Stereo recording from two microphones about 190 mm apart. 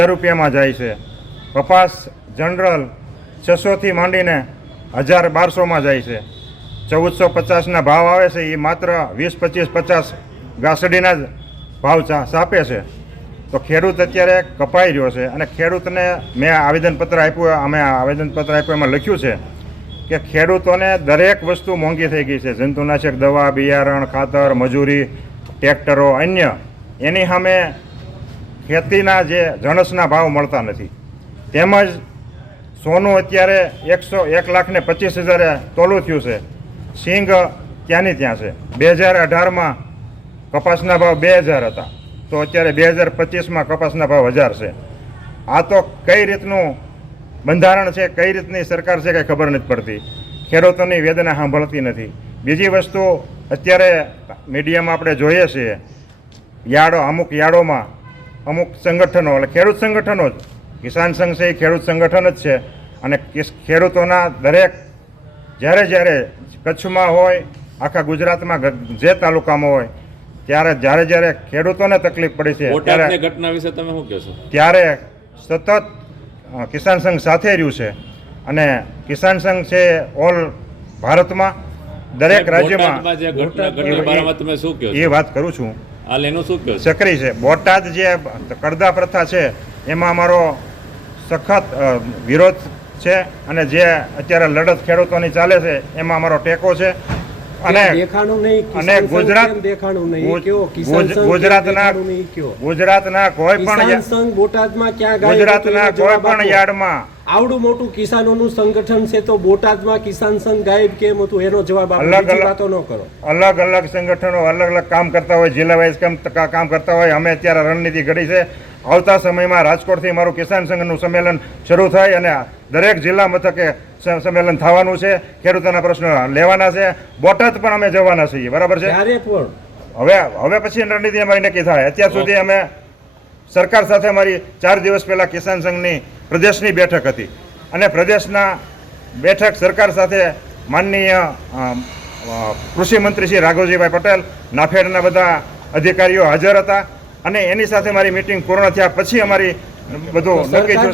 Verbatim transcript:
રૂપિયામાં જાય છે, કપાસ જનરલ છસોથી માંડીને હજાર બારસોમાં જાય છે, ચૌદસો પચાસના ભાવ આવે છે, એ માત્ર વીસ પચીસ પચાસ ગાસડીના જ ભાવ સાપે છે. તો ખેડૂત અત્યારે કપાઈ રહ્યો છે અને ખેડૂતને મેં આવેદનપત્ર આપ્યું, અમે આવેદનપત્ર આપ્યું એમાં લખ્યું છે કે ખેડૂતોને દરેક વસ્તુ મોંઘી થઈ ગઈ છે, જંતુનાશક દવા, બિયારણ, ખાતર, મજૂરી, ટ્રેક્ટરો, અન્ય એની સામે ખેતીના જે જણસના ભાવ મળતા નથી. તેમજ સોનું અત્યારે એકસો એક લાખ ને પચીસ હજારે તોલું થયું છે, સિંગ ત્યાંની ત્યાં છે. બે હજાર અઢારમાં કપાસના ભાવ બે હજાર હતા, તો અત્યારે બે હજાર પચીસમાં કપાસના ભાવ હજાર છે. આ તો કઈ રીતનું બંધારણ છે, કઈ રીતની સરકાર છે કંઈ ખબર નથી પડતી, ખેડૂતોની વેદના સાંભળતી નથી. બીજી વસ્તુ અત્યારે મીડિયામાં આપણે જોઈએ છીએ, યાર્ડો અમુક યાર્ડોમાં અમુક સંગઠનો એટલે ખેડૂત સંગઠનો જ, કિસાન સંઘ છે એ ખેડૂત સંગઠન જ છે, અને ખેડૂતોના દરેક જ્યારે જ્યારે કચ્છમાં હોય, આખા ગુજરાતમાં જે તાલુકામાં હોય, ત્યારે જ્યારે જ્યારે ખેડૂતોને તકલીફ પડી છે ત્યારે ઘટના વિશે તમે શું કહેશો? ત્યારે સતત કિસાન સંઘ સાથે રહ્યું છે, અને કિસાન સંઘ છે ઓલ ભારતમાં દરેક રાજ્યમાં. એ વાત કરું છું, સક્રિય છે. બોટાદ જે કડદા પ્રથા છે એમાં અમારો સખત વિરોધ છે, અને જે અત્યારે લડત ખેડૂતોની ચાલે છે એમાં અમારો ટેકો છે. અને અને ગુજરાત ગુજરાતના ગુજરાતના કોઈ પણ ગુજરાતના કોઈ પણ યાર્ડમાં આવડું મોટું કિસાનોનું સંગઠન છે, તો બોટાદમાં કિસાન સંઘ ગાયબ કેમ હતું એનો જવાબ અલગ વાતો ન કરો. અલગ અલગ સંગઠનો અલગ અલગ કામ કરતા હોય, જિલ્લા વાઇઝ કામ કરતા હોય. અમે અત્યારે રણનીતિ ઘડી છે, આવતા સમયમાં રાજકોટથી મારું કિસાન સંઘનું સંમેલન શરૂ થાય અને દરેક જિલ્લા મથકે સંમેલન થવાનું છે, ખેડૂતોના પ્રશ્નો લેવાના છે. બોટાદ પણ અમે જવાના છીએ, બરાબર છે. હવે હવે પછી રણનીતિ અમારી નક્કી થાય. અત્યાર સુધી અમે સરકાર સાથે અમારી ચાર દિવસ પહેલાં કિસાન સંઘની પ્રદેશની બેઠક હતી, અને પ્રદેશના બેઠક સરકાર સાથે માનનીય કૃષિ મંત્રી શ્રી રાઘવજીભાઈ પટેલ, નાફેડના બધા અધિકારીઓ હાજર હતા, અને એની સાથે મારી મિટિંગ પૂર્ણ થયા પછી અમારી બધું નક્કી થયું.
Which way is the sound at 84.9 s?
5° left (ahead or behind).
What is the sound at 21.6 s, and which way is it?
A man's voice, 5° left (ahead or behind).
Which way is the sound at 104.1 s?
60° left (ahead or behind).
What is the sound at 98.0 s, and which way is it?
Speech, 65° left (ahead or behind).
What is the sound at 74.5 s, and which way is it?
A man's voice, 5° left (ahead or behind).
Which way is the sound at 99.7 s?
65° left (ahead or behind).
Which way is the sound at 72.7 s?
45° right (ahead or behind).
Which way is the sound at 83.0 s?
45° right (ahead or behind).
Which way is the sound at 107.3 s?
60° left (ahead or behind).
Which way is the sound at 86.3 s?
40° right (ahead or behind).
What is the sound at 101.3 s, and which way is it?
A man's voice, 5° left (ahead or behind).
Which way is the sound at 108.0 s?
60° left (ahead or behind).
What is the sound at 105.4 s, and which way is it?
A man's voice, 5° left (ahead or behind).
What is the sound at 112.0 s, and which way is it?
A man's voice, 10° left (ahead or behind).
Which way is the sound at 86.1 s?
40° right (ahead or behind).